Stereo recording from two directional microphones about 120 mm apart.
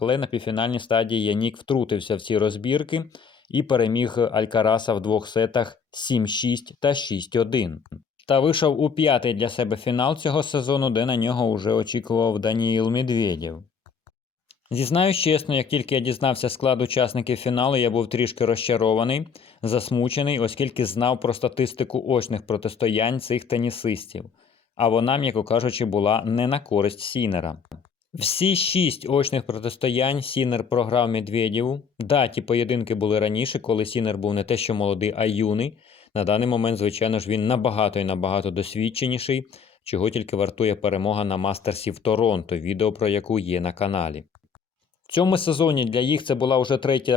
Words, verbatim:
Але на півфінальній стадії Янік втрутився в ці розбірки і переміг Алькараса в двох сетах сім шість та шість один. Та вийшов у п'ятий для себе фінал цього сезону, де на нього вже очікував Даніїл Медведєв. Зізнаюсь чесно, як тільки я дізнався склад учасників фіналу, я був трішки розчарований, засмучений, оскільки знав про статистику очних протистоянь цих тенісистів. А вона, м'яко кажучи, була не на користь Сінера. Всі шість очних протистоянь Сінер програв Медведєву. Да, ті поєдинки були раніше, коли Сінер був не те що молодий, а юний. На даний момент, звичайно ж, він набагато і набагато досвідченіший, чого тільки вартує перемога на Мастерсі в Торонто, відео про яку є на каналі. В цьому сезоні для їх це була вже третя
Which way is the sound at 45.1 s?
45° left (ahead or behind).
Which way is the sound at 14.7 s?
55° left (ahead or behind).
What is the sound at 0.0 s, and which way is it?
Speech, 45° left (ahead or behind).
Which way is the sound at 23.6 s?
50° left (ahead or behind).